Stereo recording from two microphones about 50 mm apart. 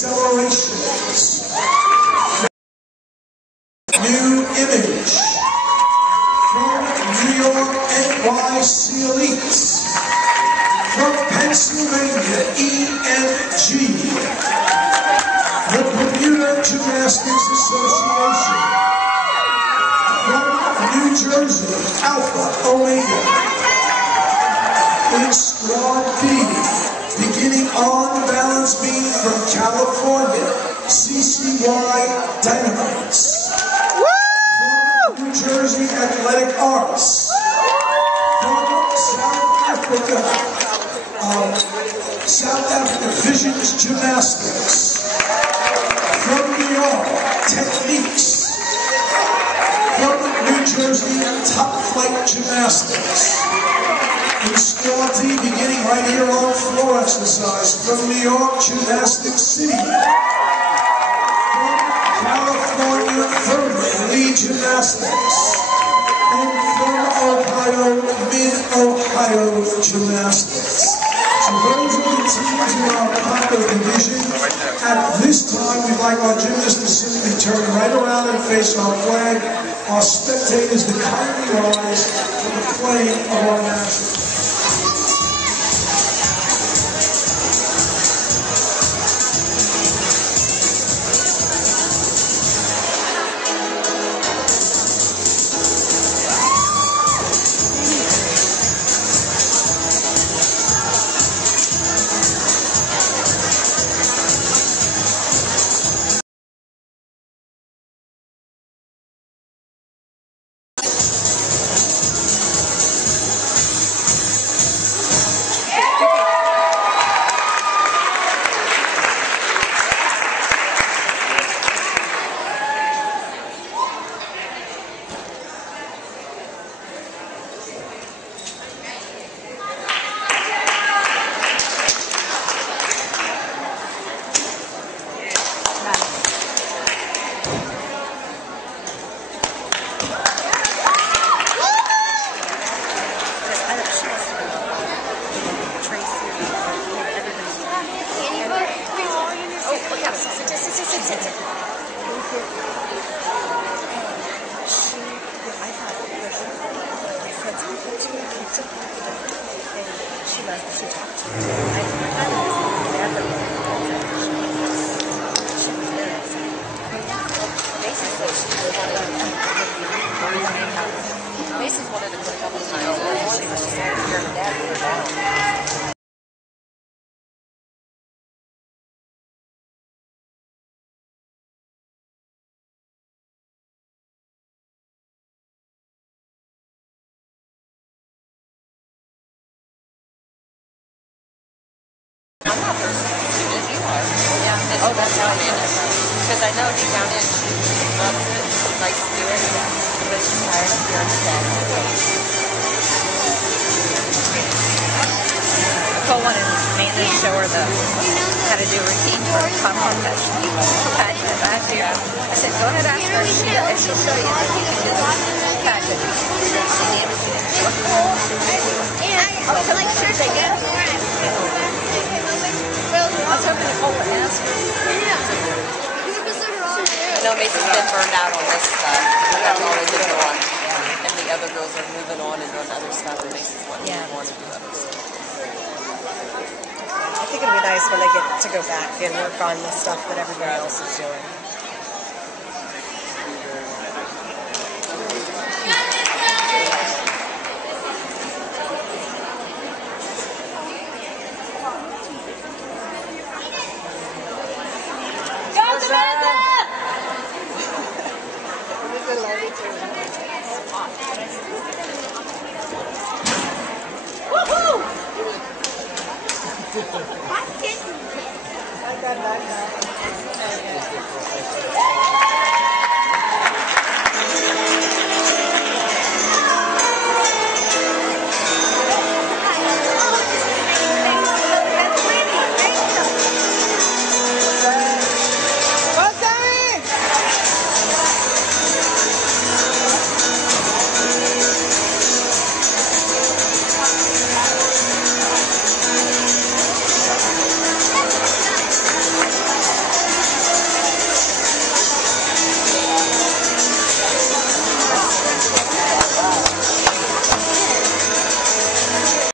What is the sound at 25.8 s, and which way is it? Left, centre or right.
A man's voice, centre.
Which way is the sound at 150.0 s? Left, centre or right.
Right.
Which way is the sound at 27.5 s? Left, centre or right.
Centre.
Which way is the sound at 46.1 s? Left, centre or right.
Centre.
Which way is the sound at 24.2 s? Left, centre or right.
Centre.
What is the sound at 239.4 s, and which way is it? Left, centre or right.
Speech, right.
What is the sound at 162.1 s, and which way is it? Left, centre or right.
Music, right.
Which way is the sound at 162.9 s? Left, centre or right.
Centre.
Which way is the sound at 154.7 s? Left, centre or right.
Right.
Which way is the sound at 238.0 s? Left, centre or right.
Right.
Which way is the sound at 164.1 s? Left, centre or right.
Right.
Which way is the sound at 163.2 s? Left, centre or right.
Centre.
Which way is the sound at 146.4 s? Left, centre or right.
Centre.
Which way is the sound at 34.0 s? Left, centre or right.
Right.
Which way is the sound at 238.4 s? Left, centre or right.
Right.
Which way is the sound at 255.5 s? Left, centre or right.
Right.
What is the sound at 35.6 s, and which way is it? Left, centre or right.
A man's voice, centre.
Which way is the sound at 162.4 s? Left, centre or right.
Centre.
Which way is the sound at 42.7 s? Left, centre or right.
Centre.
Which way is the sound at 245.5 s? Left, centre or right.
Centre.